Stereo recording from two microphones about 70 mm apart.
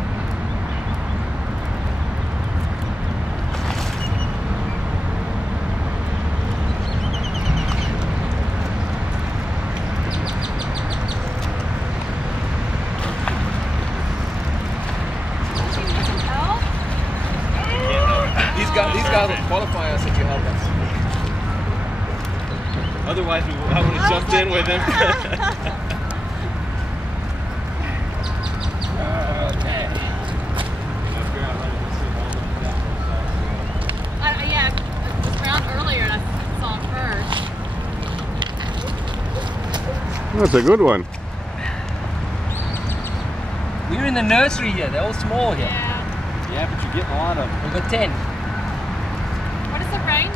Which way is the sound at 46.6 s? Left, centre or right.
Left.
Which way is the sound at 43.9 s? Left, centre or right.
Centre.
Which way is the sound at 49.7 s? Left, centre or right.
Left.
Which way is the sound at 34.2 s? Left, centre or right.
Right.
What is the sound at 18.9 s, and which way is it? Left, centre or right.
Speech, centre.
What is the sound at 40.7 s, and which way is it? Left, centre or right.
Speech, right.